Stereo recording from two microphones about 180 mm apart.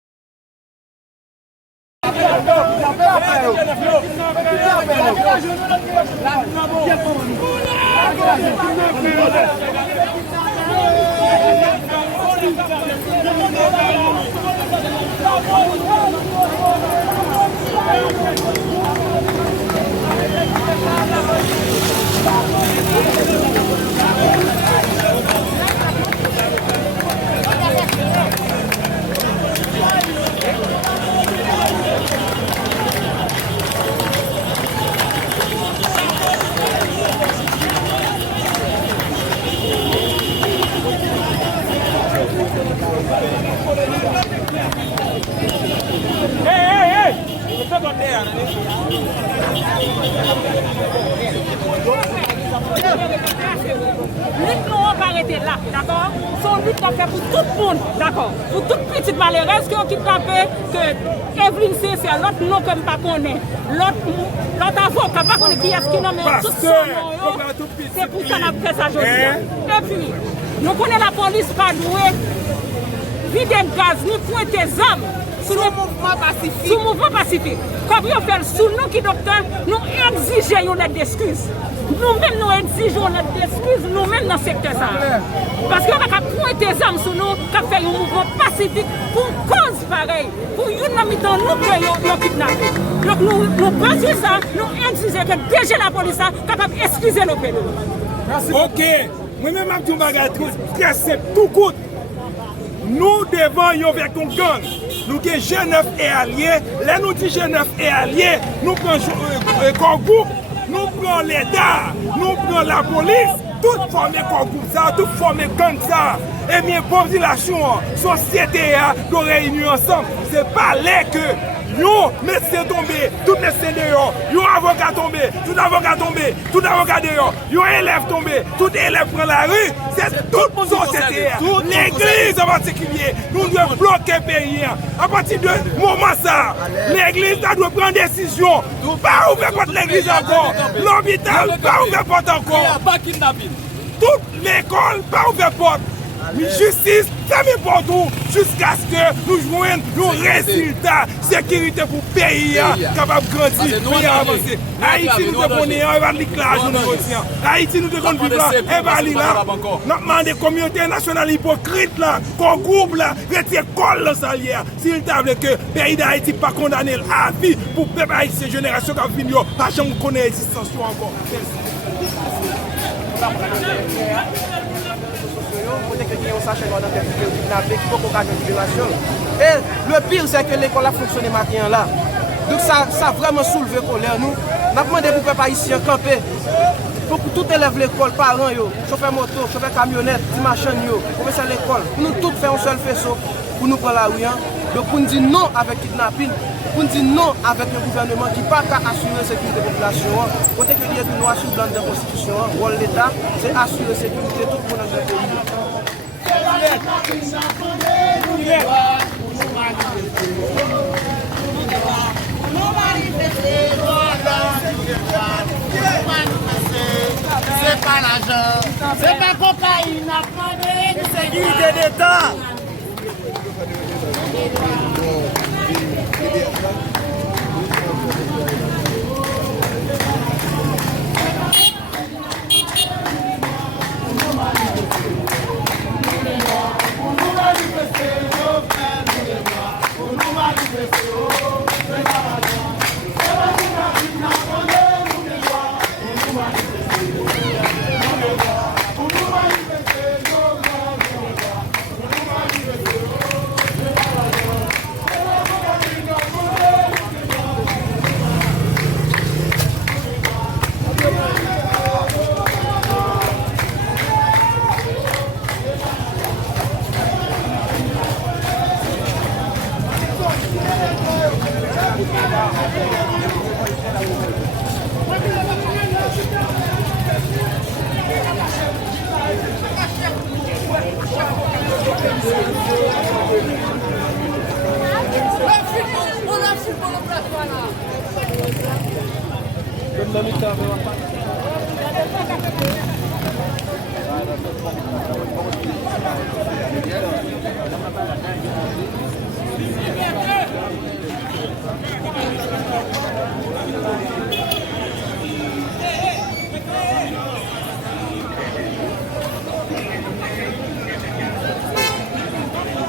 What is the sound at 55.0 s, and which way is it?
Vehicle, centre (ahead or behind).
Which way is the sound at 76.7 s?
5° right (ahead or behind).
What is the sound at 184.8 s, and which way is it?
Speech, centre (ahead or behind).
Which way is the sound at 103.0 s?
Centre (ahead or behind).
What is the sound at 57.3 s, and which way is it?
Speech, 5° right (ahead or behind).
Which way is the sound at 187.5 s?
5° right (ahead or behind).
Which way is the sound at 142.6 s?
25° left (ahead or behind).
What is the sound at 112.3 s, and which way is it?
Speech, centre (ahead or behind).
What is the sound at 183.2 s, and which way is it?
Speech, centre (ahead or behind).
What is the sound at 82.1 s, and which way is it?
Speech, 5° right (ahead or behind).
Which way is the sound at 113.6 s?
20° right (ahead or behind).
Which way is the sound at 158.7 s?
Centre (ahead or behind).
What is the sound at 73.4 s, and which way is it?
Speech, centre (ahead or behind).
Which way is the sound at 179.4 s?
5° right (ahead or behind).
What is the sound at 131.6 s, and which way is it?
Speech, centre (ahead or behind).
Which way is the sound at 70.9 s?
Centre (ahead or behind).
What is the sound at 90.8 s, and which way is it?
A man's voice, centre (ahead or behind).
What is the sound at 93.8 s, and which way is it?
A man's voice, centre (ahead or behind).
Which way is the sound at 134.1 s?
5° right (ahead or behind).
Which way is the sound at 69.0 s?
15° left (ahead or behind).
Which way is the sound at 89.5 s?
Centre (ahead or behind).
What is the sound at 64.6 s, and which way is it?
Speech, centre (ahead or behind).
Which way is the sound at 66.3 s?
15° left (ahead or behind).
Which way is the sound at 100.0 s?
20° left (ahead or behind).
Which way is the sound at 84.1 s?
5° right (ahead or behind).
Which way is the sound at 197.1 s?
Centre (ahead or behind).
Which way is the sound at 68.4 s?
Centre (ahead or behind).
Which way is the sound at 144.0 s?
Centre (ahead or behind).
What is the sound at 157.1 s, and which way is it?
Speech, centre (ahead or behind).